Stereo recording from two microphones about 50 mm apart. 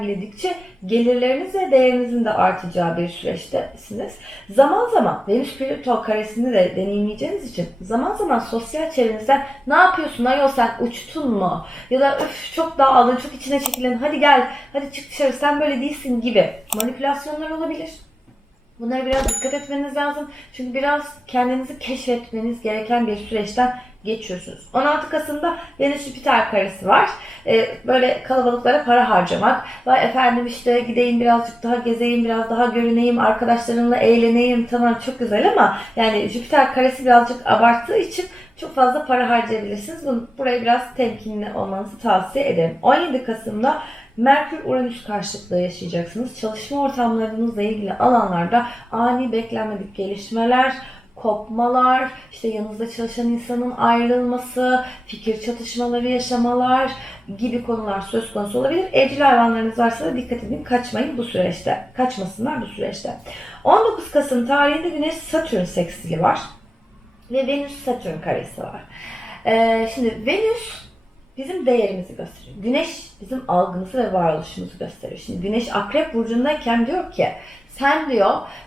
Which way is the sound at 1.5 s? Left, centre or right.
Centre.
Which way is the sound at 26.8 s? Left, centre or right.
Centre.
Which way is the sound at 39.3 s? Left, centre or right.
Centre.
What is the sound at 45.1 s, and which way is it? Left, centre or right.
A woman's voice, centre.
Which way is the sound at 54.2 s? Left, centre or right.
Centre.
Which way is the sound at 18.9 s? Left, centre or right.
Centre.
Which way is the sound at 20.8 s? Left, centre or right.
Centre.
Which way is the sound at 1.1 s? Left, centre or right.
Centre.